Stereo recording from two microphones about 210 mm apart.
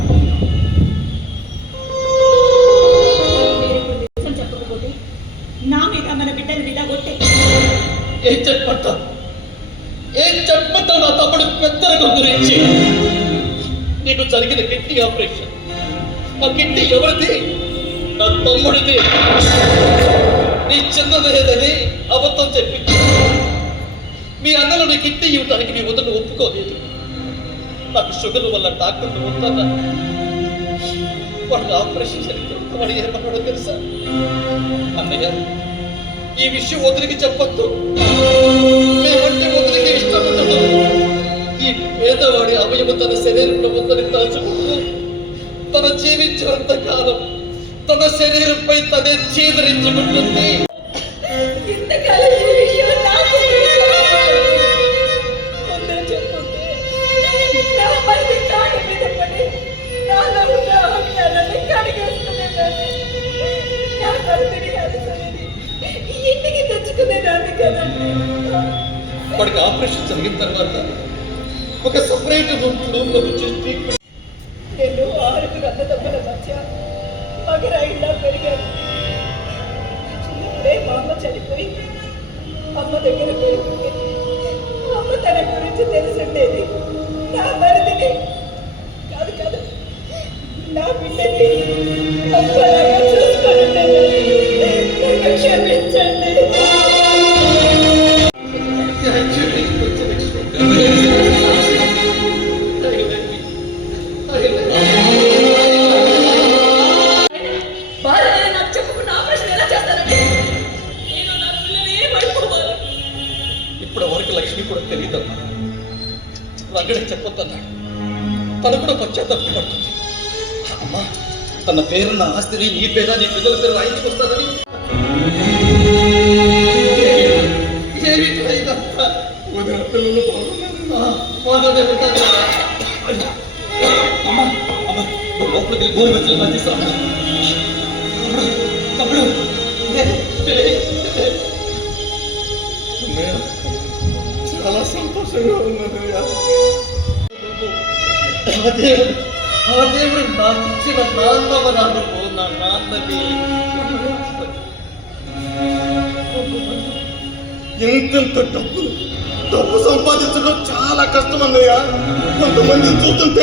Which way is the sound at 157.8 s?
55° right (ahead or behind).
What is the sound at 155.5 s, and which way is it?
Music, 55° right (ahead or behind).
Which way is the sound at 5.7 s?
60° right (ahead or behind).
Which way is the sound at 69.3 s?
55° right (ahead or behind).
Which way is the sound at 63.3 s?
55° right (ahead or behind).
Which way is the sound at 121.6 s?
55° right (ahead or behind).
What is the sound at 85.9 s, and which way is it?
Speech, 55° right (ahead or behind).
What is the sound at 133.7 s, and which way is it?
Music, 60° right (ahead or behind).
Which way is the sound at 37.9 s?
55° right (ahead or behind).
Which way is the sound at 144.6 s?
55° right (ahead or behind).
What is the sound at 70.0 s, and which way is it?
Speech, 55° right (ahead or behind).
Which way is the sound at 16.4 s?
55° right (ahead or behind).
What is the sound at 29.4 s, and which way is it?
Music, 60° right (ahead or behind).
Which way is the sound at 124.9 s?
60° right (ahead or behind).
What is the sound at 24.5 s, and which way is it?
A man's voice, 60° right (ahead or behind).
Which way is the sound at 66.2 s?
55° right (ahead or behind).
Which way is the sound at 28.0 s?
55° right (ahead or behind).